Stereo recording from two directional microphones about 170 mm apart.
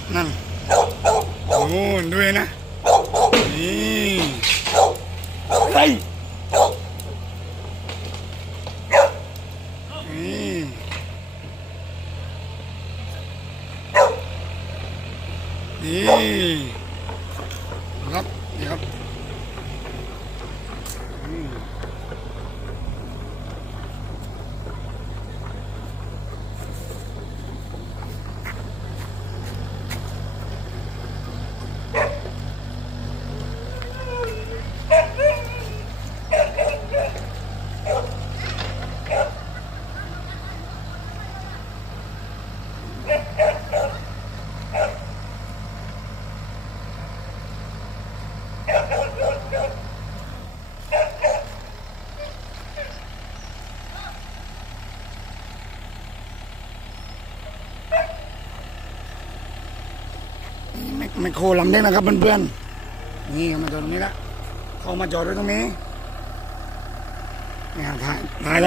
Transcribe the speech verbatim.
นั่นโอ้ด้วยนะนี่ไอ้นี่นี่ครับนี่ครับไมโครลำเล็กนะครับเพื่อนๆนี่มาจอดตรงนี้ละเขามาจอดไว้ตรงนี้นี่ถ่ายถ่าย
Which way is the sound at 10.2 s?
Centre (ahead or behind).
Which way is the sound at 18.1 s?
5° right (ahead or behind).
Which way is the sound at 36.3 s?
45° left (ahead or behind).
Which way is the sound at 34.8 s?
35° left (ahead or behind).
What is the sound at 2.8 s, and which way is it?
Dog, 25° left (ahead or behind).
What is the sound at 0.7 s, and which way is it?
Dog, 20° left (ahead or behind).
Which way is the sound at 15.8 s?
Centre (ahead or behind).